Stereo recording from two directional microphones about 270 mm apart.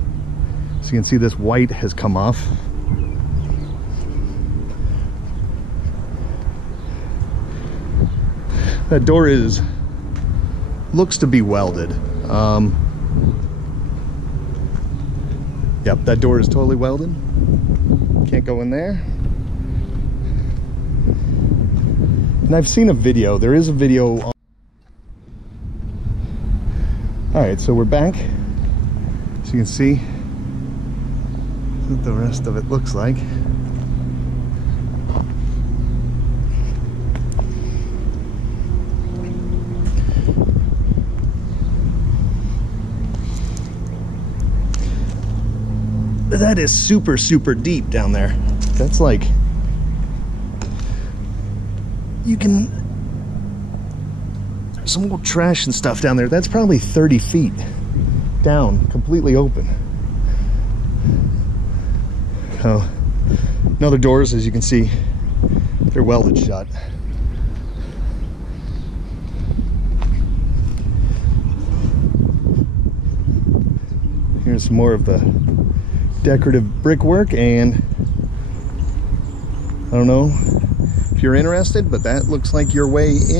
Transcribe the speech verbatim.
So you can see this white has come off. That door is, looks to be welded. Um, yep, that door is totally welded. Can't go in there. And I've seen a video, there is a video on... All right, so we're back. So you can see what the rest of it looks like. That is super, super deep down there. That's like, you can, there's some old trash and stuff down there. That's probably thirty feet down, completely open. Oh, another doors, as you can see, they're welded shut. Here's some more of the decorative brickwork, and I don't know if you're interested, but that looks like your way in.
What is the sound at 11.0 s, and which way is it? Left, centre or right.
Speech, centre.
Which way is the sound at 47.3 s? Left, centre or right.
Centre.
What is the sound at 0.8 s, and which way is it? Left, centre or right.
Speech, centre.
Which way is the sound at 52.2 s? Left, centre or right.
Centre.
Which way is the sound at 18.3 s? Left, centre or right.
Centre.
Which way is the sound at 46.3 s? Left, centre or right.
Centre.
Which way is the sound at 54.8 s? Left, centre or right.
Centre.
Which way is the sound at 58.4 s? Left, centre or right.
Centre.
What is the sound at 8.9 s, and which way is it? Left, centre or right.
Speech, centre.